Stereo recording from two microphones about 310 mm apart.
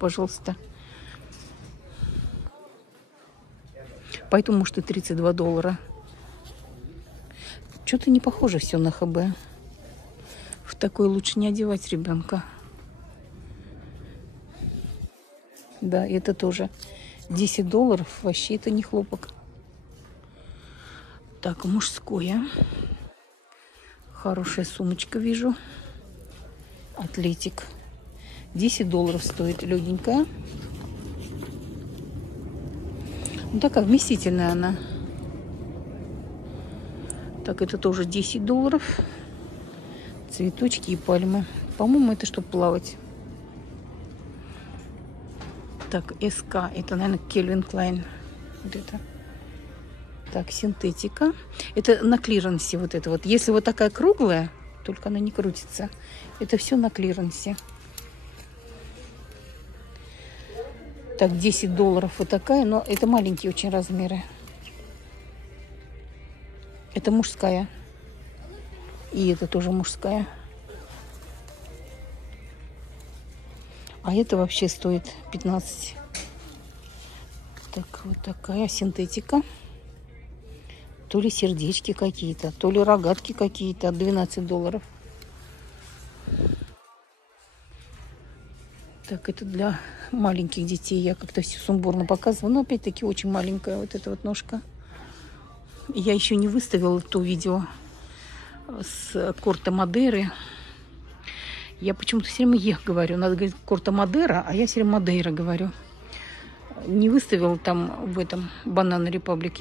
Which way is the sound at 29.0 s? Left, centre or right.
Left.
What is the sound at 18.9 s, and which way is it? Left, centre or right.
A woman's voice, left.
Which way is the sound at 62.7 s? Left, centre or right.
Centre.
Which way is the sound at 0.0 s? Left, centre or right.
Centre.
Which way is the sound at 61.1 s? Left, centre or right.
Centre.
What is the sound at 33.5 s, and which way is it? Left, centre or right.
Speech, centre.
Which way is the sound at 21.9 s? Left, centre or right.
Centre.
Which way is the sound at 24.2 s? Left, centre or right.
Centre.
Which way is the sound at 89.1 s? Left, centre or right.
Centre.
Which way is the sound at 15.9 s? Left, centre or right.
Centre.